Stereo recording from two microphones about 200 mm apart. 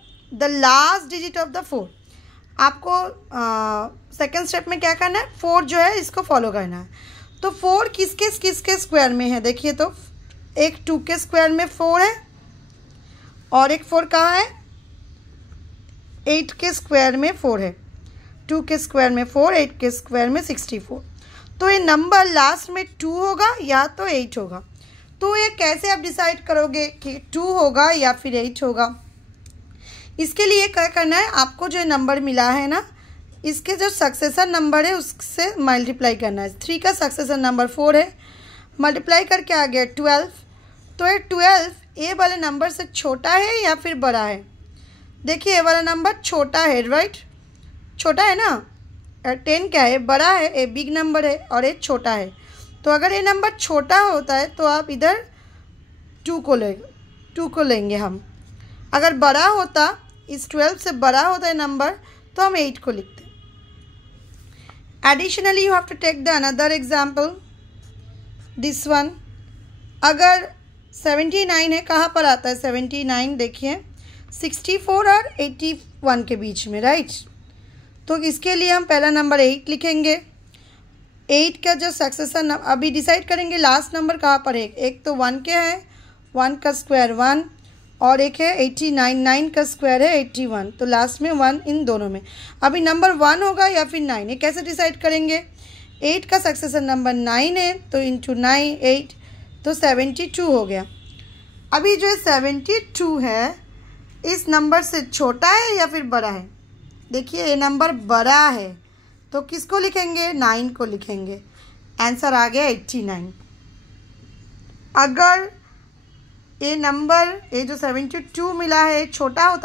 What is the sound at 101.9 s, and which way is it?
A woman's voice, 10° right (ahead or behind).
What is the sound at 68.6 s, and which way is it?
A woman's voice, centre (ahead or behind).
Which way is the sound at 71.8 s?
Centre (ahead or behind).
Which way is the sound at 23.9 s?
Centre (ahead or behind).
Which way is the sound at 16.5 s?
Centre (ahead or behind).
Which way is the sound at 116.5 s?
10° right (ahead or behind).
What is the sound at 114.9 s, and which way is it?
A woman's voice, 10° right (ahead or behind).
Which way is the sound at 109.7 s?
20° right (ahead or behind).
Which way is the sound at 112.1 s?
Centre (ahead or behind).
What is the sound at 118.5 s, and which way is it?
A woman's voice, 15° right (ahead or behind).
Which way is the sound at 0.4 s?
Centre (ahead or behind).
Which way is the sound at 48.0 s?
Centre (ahead or behind).